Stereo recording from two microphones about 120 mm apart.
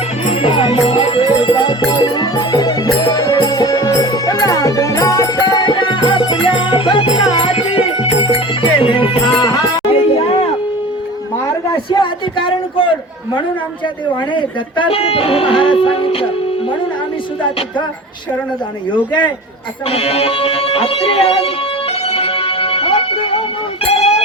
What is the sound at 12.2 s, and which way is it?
Speech, 45° left (ahead or behind).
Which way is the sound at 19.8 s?
55° left (ahead or behind).